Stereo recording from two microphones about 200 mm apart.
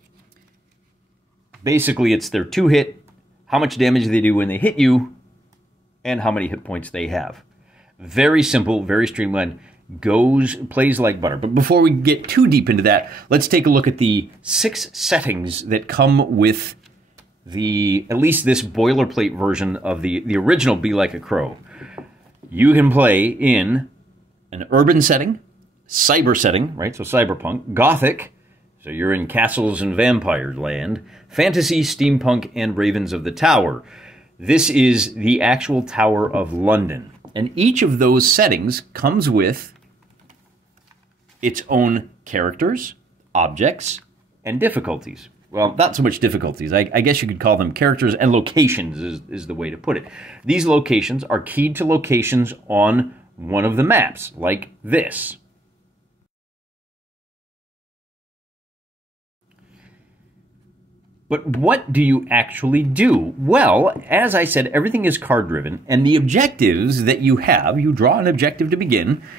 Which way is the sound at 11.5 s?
50° right (ahead or behind).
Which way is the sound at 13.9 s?
25° right (ahead or behind).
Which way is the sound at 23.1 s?
10° right (ahead or behind).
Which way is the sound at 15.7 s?
50° right (ahead or behind).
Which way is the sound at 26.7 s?
15° right (ahead or behind).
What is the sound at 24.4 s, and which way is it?
Speech, 40° right (ahead or behind).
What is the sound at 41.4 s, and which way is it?
Speech, 40° right (ahead or behind).